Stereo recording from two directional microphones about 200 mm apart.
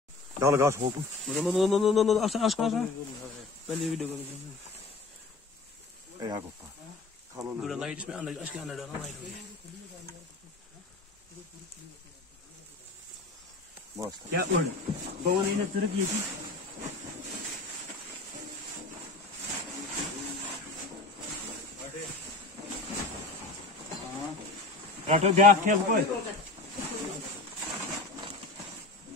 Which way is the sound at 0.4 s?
15° right (ahead or behind).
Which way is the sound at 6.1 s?
20° right (ahead or behind).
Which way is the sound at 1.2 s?
Centre (ahead or behind).